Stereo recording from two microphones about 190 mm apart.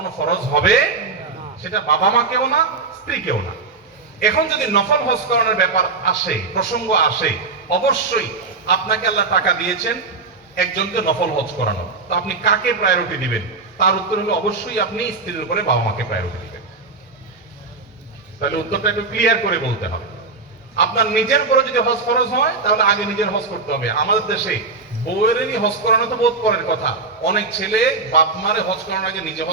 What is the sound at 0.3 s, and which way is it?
A man's voice, 65° left (ahead or behind).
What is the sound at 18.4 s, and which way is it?
A man's voice, 65° left (ahead or behind).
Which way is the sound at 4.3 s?
60° left (ahead or behind).